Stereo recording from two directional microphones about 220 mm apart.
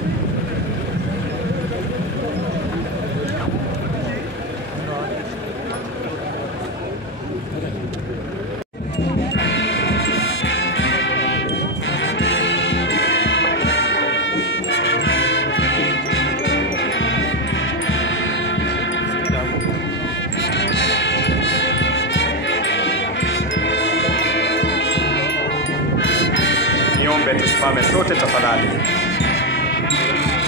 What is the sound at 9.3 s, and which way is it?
Music, 55° left (ahead or behind).